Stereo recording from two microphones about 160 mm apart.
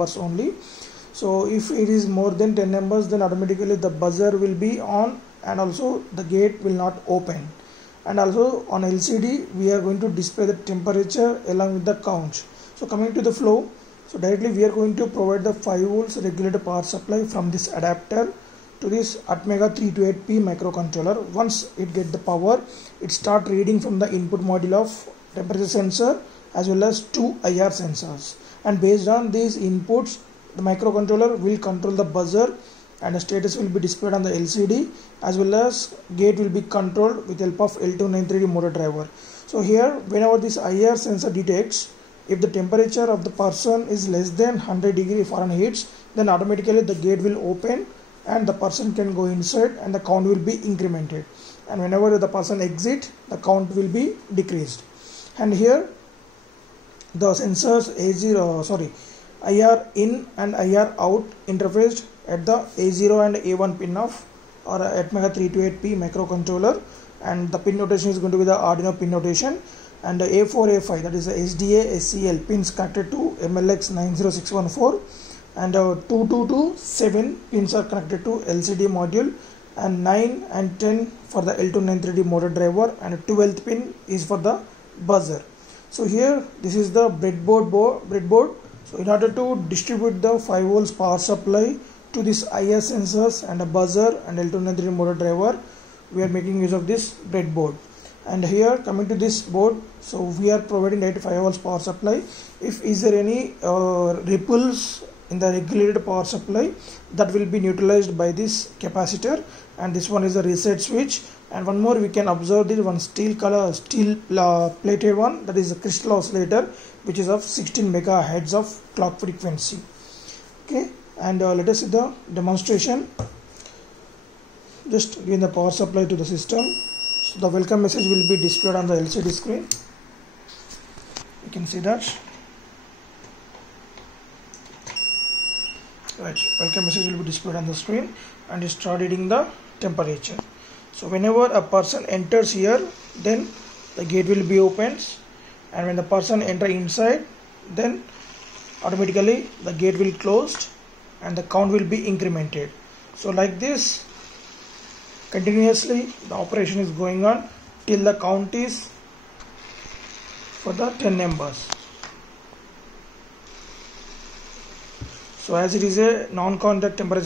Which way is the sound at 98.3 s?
25° left (ahead or behind).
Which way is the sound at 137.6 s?
10° left (ahead or behind).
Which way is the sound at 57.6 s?
30° left (ahead or behind).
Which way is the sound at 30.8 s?
30° left (ahead or behind).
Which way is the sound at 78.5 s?
15° left (ahead or behind).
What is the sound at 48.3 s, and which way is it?
Speech, 30° left (ahead or behind).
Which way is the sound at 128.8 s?
Centre (ahead or behind).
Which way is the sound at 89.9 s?
15° left (ahead or behind).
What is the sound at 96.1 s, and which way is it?
Speech, 10° left (ahead or behind).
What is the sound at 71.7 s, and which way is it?
A woman's voice, 20° left (ahead or behind).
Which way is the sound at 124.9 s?
50° left (ahead or behind).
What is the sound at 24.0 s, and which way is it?
Speech, 20° left (ahead or behind).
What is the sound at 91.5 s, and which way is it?
Speech, 10° left (ahead or behind).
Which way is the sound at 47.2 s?
15° left (ahead or behind).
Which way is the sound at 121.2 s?
35° left (ahead or behind).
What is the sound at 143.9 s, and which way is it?
Speech, 10° left (ahead or behind).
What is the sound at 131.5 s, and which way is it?
Speech, 10° left (ahead or behind).